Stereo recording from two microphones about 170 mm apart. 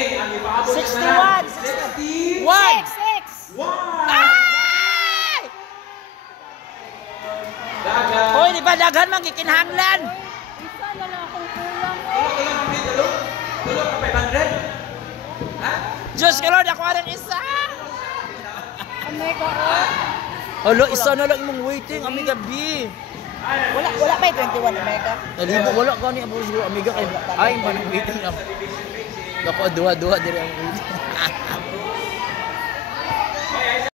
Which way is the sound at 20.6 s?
15° right (ahead or behind).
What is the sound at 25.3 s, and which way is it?
A man's voice, 15° right (ahead or behind).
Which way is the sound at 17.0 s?
10° right (ahead or behind).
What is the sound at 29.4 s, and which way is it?
A man's voice, 10° right (ahead or behind).